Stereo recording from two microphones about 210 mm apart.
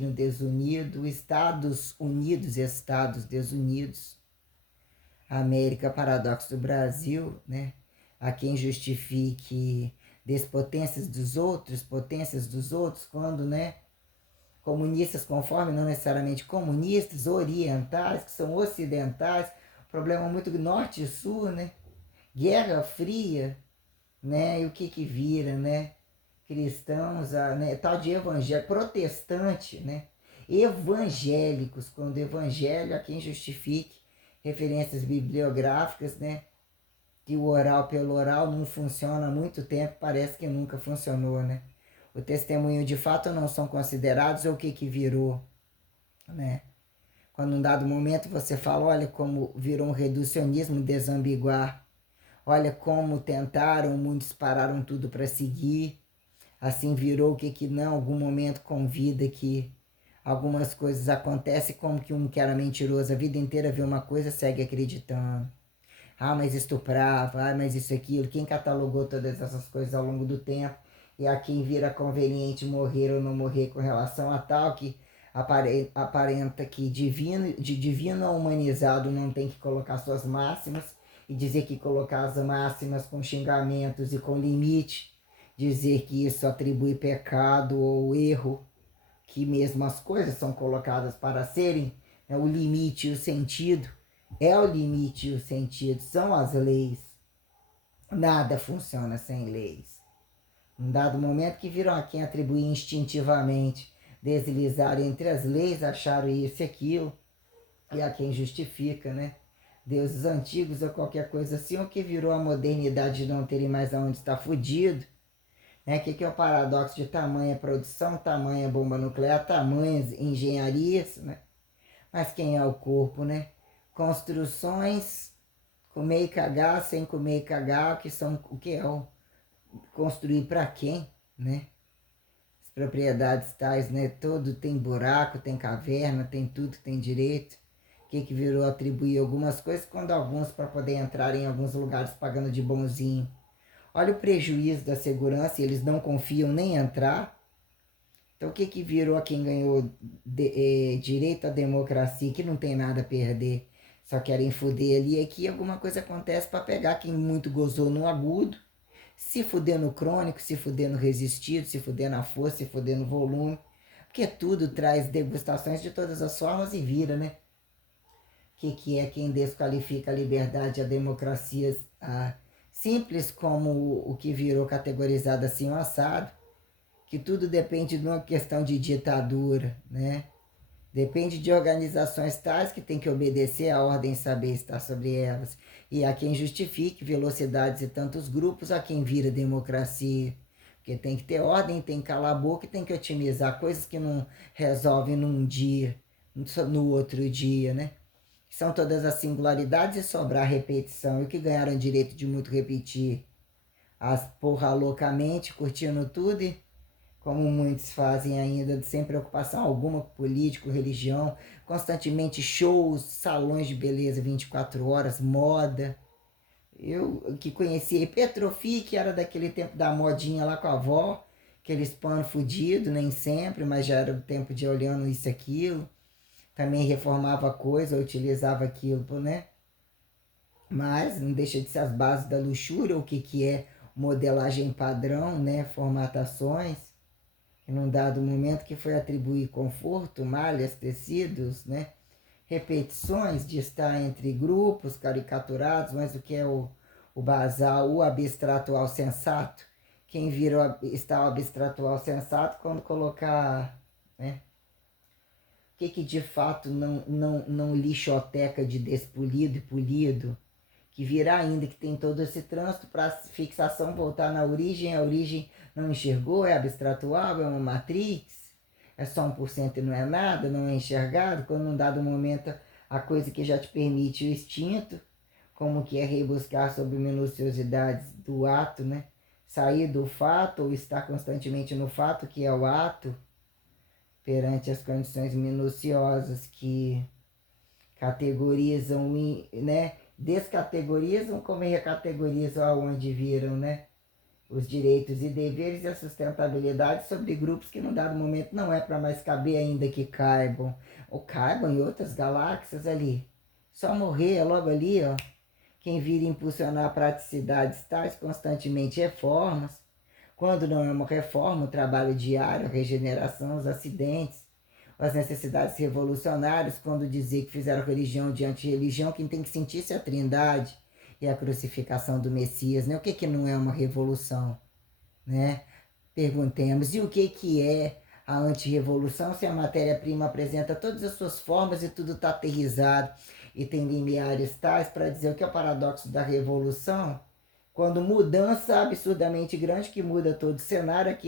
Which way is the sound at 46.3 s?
45° left (ahead or behind).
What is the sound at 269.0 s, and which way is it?
Speech, 45° left (ahead or behind).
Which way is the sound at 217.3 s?
45° left (ahead or behind).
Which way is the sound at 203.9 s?
50° left (ahead or behind).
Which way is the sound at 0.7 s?
45° left (ahead or behind).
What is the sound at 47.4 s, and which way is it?
Speech, 45° left (ahead or behind).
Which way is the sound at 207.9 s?
50° left (ahead or behind).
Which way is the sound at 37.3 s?
45° left (ahead or behind).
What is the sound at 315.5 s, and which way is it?
Speech, 45° left (ahead or behind).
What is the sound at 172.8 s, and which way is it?
Speech, 45° left (ahead or behind).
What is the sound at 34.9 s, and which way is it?
Speech, 45° left (ahead or behind).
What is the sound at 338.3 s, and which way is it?
Speech, 45° left (ahead or behind).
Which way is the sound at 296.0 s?
50° left (ahead or behind).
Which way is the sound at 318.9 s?
45° left (ahead or behind).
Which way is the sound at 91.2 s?
45° left (ahead or behind).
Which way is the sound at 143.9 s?
45° left (ahead or behind).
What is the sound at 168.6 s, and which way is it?
Speech, 45° left (ahead or behind).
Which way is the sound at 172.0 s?
45° left (ahead or behind).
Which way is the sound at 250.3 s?
45° left (ahead or behind).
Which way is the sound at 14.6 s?
50° left (ahead or behind).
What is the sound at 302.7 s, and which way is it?
Speech, 70° left (ahead or behind).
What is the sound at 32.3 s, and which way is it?
Speech, 50° left (ahead or behind).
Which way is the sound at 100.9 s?
45° left (ahead or behind).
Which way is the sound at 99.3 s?
50° left (ahead or behind).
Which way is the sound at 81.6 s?
50° left (ahead or behind).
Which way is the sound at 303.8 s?
45° left (ahead or behind).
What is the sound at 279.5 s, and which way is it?
Speech, 50° left (ahead or behind).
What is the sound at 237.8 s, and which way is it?
Speech, 45° left (ahead or behind).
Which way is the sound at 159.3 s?
45° left (ahead or behind).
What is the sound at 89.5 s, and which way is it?
Speech, 50° left (ahead or behind).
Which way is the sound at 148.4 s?
50° left (ahead or behind).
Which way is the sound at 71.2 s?
50° left (ahead or behind).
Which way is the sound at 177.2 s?
45° left (ahead or behind).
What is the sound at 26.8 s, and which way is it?
Speech, 50° left (ahead or behind).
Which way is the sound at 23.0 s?
45° left (ahead or behind).